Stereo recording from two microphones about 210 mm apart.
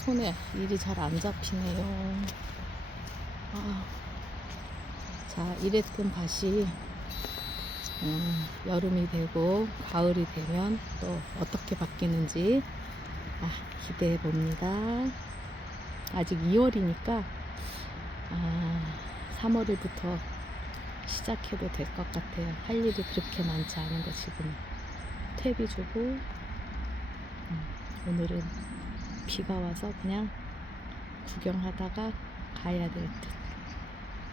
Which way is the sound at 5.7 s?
20° right (ahead or behind).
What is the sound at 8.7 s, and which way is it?
Speech, 25° right (ahead or behind).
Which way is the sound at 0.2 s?
25° right (ahead or behind).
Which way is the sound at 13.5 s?
25° right (ahead or behind).